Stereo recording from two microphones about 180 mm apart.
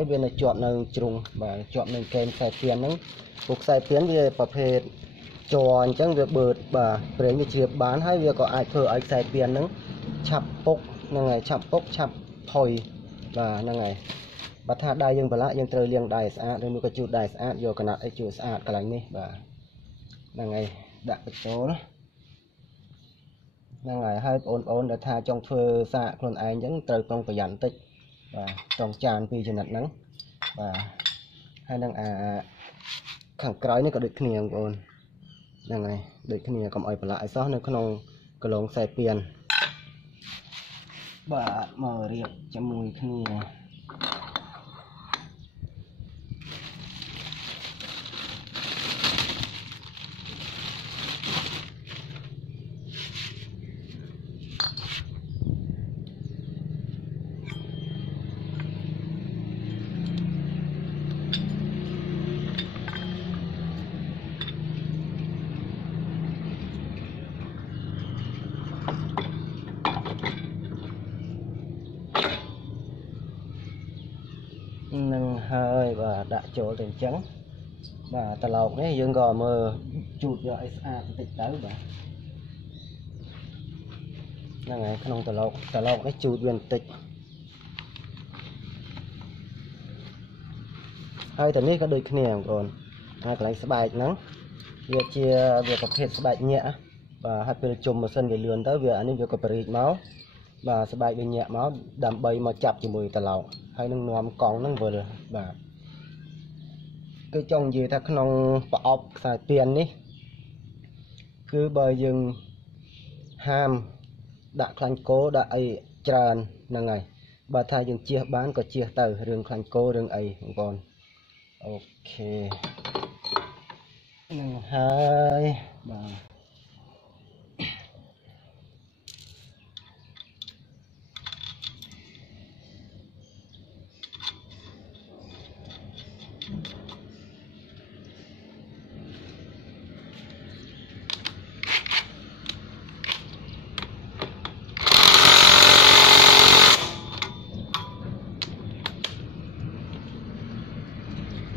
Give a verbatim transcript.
bên này chọn nơi trùng và chọn nơi kèm xài tiền nắng buộc xài tiền về tập hệ tròn chẳng việc bớt và để người chia bán hay việc có ai thở ai xài tiền nắng chập bốc là ngày chập bốc chập thổi và là ngày bắt thả đai nhưng và lại nhưng trời liêng đài xã nên mới có chút đài xã vô cả nát ấy chút xã cả lành đi và là ngày đặt số là ngày hai ôn ôn để tha trong phơi xạ còn ai những trời trong phải dặn tích và trong tràn vì cho nắng và hai năng à thằng cái này có được nhiều ôn là ngày được nhiều còn ai lại sao nên con cái lồng xài tiền và mở riêng cho mùi khnia nâng hơi và đã chỗ tiền trắng và tà lọc đấy dương gò mờ chụp cho ét a tịch tới và là ngày không tà lọc tà lọc đấy chụp viên tịch hai tầmนี้có đôi khỉa còn hai cái sẽ bài nắng việc chia việc tập hệ sẽ bài nhẹ và hai bên chùm một sân để lươn tới việc anh việc có bể máu và sẽ bài bên nhẹ máu đầm bay mà chập chỉ mùi tà lọc hay nâng nòm còn nâng vừa và cái trong gì ta không bọc xài tiền đi cứ bởi dừng ham đã khăn cố đã ấy tràn nâng này bà thay dừng chia bán có chia từ rừng khăn cố rừng ấy còn ok nâng hai và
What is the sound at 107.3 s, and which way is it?
Cutlery, 35° right (ahead or behind).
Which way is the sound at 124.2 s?
40° right (ahead or behind).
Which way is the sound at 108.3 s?
25° right (ahead or behind).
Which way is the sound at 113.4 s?
35° right (ahead or behind).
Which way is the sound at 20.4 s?
35° right (ahead or behind).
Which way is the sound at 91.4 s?
25° right (ahead or behind).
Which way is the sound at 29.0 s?
30° right (ahead or behind).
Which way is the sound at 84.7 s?
35° right (ahead or behind).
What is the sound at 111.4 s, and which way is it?
Speech, 35° right (ahead or behind).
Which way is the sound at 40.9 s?
45° right (ahead or behind).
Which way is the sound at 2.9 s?
20° right (ahead or behind).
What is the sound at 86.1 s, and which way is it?
Speech, 25° right (ahead or behind).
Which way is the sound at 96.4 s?
30° right (ahead or behind).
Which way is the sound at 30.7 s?
20° right (ahead or behind).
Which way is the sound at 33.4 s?
25° right (ahead or behind).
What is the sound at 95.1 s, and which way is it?
Cutlery, 35° right (ahead or behind).